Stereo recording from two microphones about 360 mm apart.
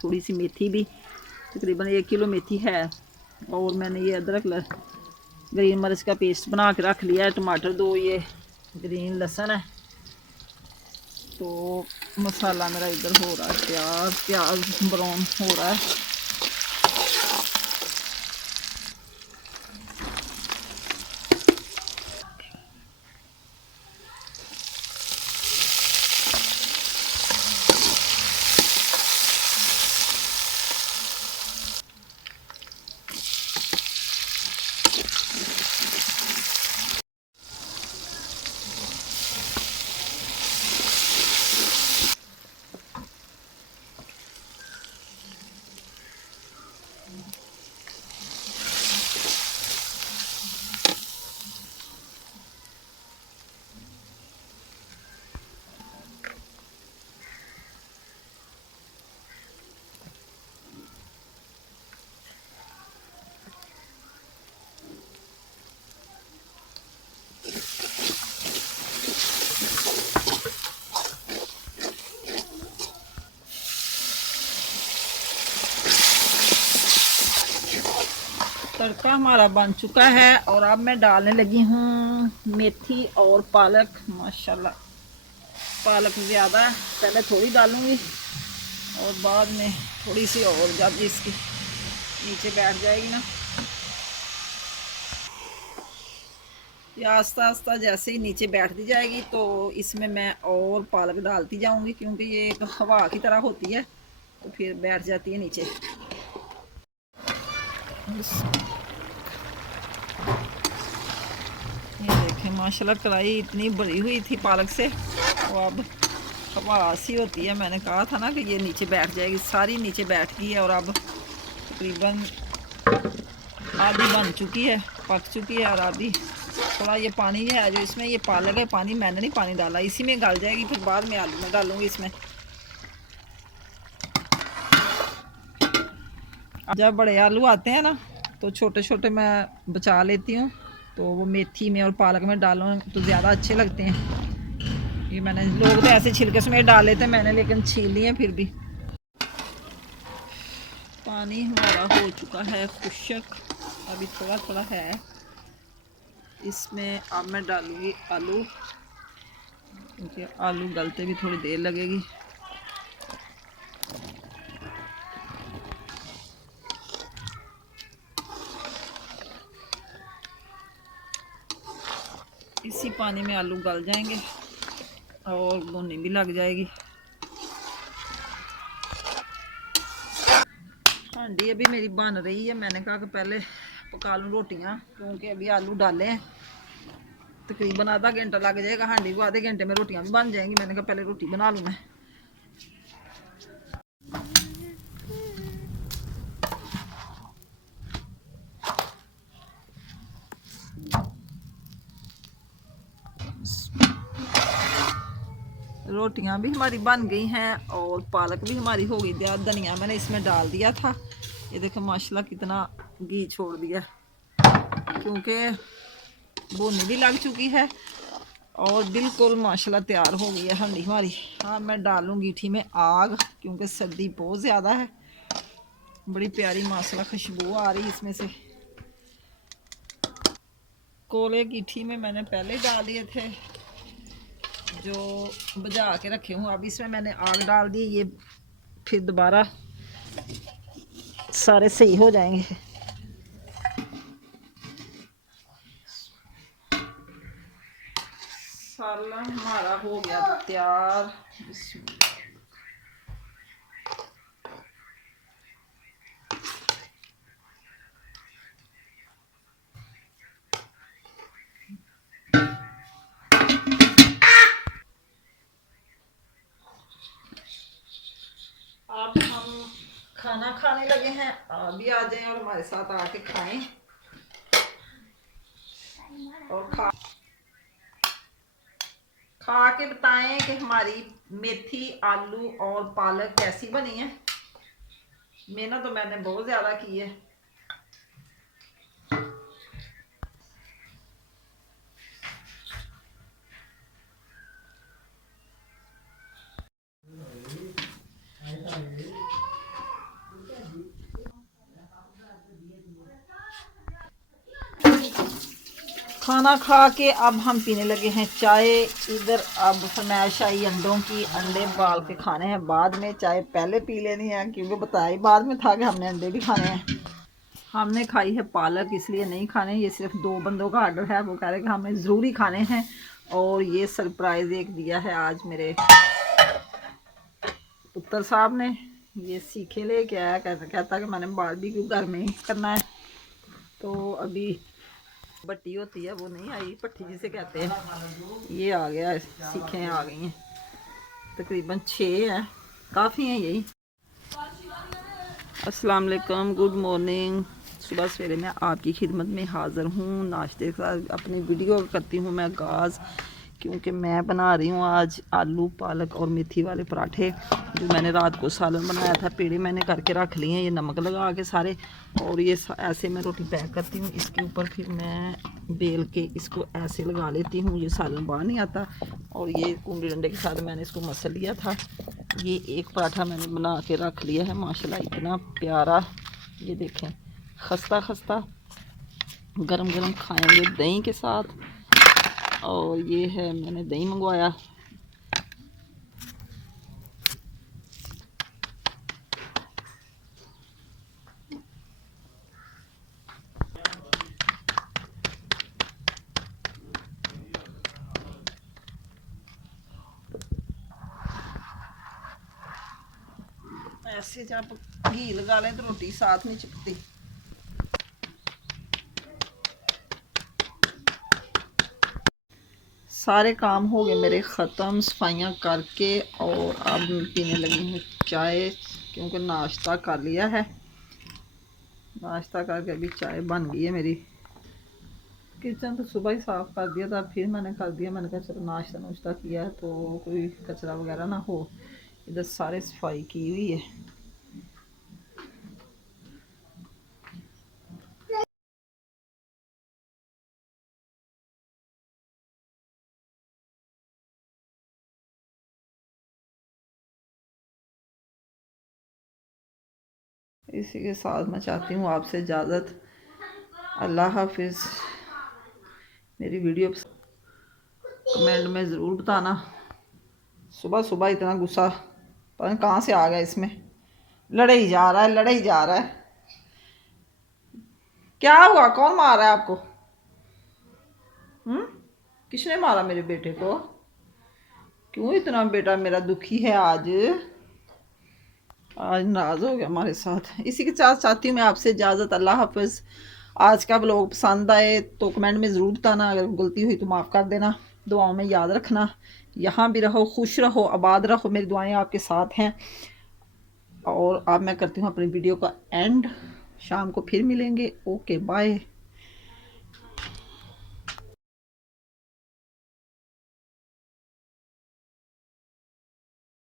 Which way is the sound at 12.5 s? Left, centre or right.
Centre.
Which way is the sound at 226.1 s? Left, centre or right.
Centre.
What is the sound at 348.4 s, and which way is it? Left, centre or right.
Speech, centre.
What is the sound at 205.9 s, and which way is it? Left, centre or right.
Speech, centre.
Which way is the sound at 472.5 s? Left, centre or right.
Centre.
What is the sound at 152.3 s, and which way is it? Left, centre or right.
Speech, centre.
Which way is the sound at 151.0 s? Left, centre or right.
Right.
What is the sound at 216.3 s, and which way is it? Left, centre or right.
Filing, right.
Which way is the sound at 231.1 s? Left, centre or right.
Centre.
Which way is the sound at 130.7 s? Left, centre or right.
Centre.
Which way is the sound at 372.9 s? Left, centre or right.
Centre.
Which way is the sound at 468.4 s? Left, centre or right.
Centre.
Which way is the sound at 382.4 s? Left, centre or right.
Centre.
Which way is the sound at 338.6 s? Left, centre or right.
Centre.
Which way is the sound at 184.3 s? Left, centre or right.
Right.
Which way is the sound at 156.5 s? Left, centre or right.
Centre.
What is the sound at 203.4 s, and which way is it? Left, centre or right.
Music, centre.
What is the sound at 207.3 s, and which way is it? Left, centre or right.
Speech, centre.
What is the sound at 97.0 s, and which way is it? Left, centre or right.
Speech, right.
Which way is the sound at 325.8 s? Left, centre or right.
Right.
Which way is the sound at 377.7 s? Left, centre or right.
Centre.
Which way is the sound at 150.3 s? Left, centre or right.
Right.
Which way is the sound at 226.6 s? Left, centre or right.
Right.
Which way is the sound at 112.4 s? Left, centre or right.
Right.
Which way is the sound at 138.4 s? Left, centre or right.
Right.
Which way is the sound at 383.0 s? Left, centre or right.
Centre.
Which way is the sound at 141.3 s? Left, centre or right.
Right.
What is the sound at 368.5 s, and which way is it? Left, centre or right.
Speech, right.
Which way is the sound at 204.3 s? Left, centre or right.
Right.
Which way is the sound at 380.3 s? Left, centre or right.
Centre.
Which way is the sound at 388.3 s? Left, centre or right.
Centre.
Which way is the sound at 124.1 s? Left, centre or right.
Centre.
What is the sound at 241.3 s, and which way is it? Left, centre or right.
Speech, right.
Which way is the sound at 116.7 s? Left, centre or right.
Centre.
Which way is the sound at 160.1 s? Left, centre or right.
Centre.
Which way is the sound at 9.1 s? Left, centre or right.
Centre.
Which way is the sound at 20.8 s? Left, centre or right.
Right.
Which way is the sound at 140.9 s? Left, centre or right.
Right.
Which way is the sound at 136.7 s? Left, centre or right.
Centre.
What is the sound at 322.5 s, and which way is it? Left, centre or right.
Speech, centre.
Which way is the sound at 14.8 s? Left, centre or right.
Centre.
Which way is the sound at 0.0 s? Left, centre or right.
Centre.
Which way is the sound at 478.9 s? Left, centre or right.
Centre.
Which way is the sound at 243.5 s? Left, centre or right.
Right.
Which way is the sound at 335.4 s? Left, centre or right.
Centre.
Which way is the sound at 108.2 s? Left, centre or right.
Centre.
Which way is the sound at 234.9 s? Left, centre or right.
Right.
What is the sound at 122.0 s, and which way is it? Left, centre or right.
Speech, right.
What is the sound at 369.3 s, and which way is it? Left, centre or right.
Speech, centre.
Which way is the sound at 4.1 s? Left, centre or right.
Centre.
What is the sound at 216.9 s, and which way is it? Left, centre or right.
Speech, centre.